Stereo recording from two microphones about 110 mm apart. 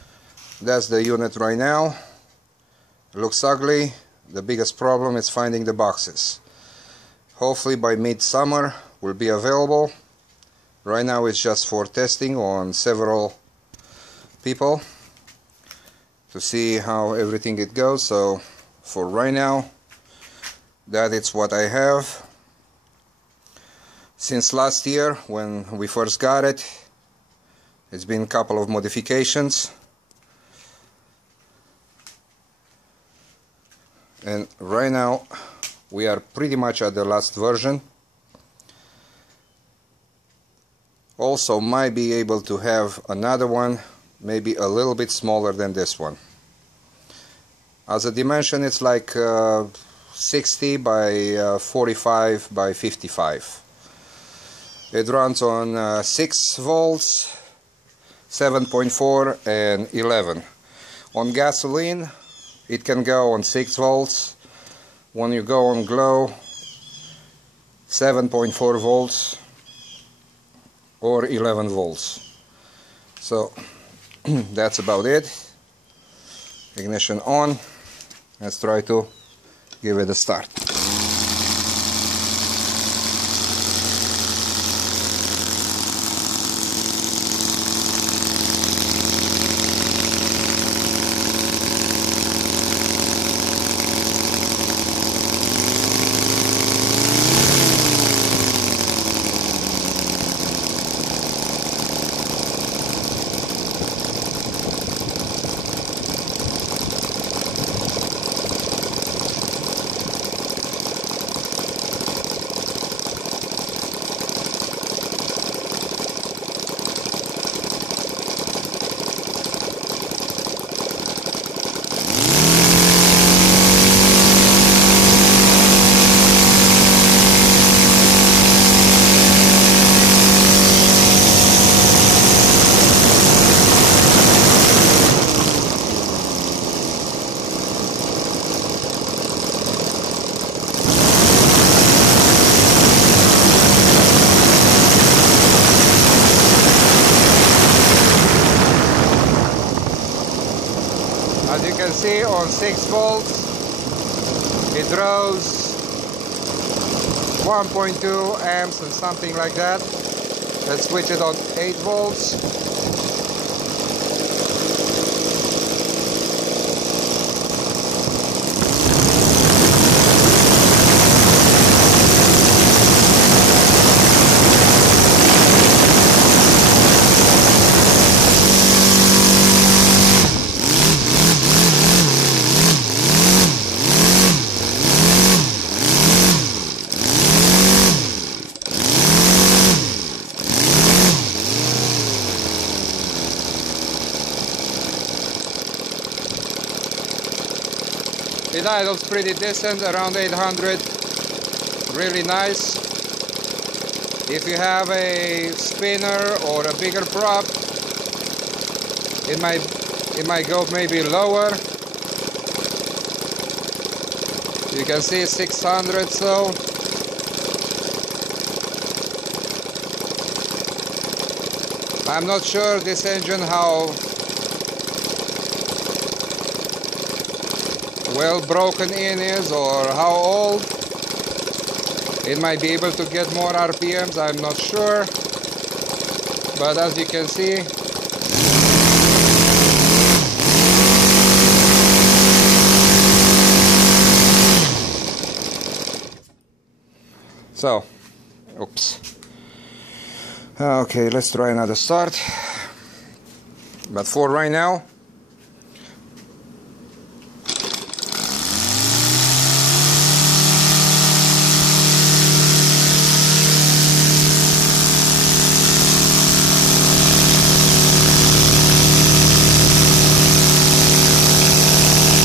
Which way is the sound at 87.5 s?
20° left (ahead or behind).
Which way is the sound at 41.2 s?
5° right (ahead or behind).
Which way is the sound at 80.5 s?
Centre (ahead or behind).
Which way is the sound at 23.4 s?
5° right (ahead or behind).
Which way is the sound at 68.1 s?
10° right (ahead or behind).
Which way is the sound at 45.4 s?
5° right (ahead or behind).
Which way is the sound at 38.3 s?
5° right (ahead or behind).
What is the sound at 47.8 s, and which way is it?
Speech, 5° right (ahead or behind).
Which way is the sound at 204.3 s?
5° right (ahead or behind).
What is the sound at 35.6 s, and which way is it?
Speech, 15° right (ahead or behind).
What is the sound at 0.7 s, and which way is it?
Speech, centre (ahead or behind).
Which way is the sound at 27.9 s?
5° right (ahead or behind).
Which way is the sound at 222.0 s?
5° right (ahead or behind).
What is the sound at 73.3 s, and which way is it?
Speech, 5° right (ahead or behind).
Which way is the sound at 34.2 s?
5° right (ahead or behind).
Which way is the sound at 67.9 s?
10° right (ahead or behind).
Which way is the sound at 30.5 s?
5° right (ahead or behind).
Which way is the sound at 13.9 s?
5° right (ahead or behind).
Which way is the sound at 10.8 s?
Centre (ahead or behind).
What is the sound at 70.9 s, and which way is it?
Speech, 5° right (ahead or behind).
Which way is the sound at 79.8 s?
25° right (ahead or behind).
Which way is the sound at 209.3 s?
5° right (ahead or behind).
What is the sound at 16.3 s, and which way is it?
Speech, 5° right (ahead or behind).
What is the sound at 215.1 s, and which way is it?
Speech, 5° right (ahead or behind).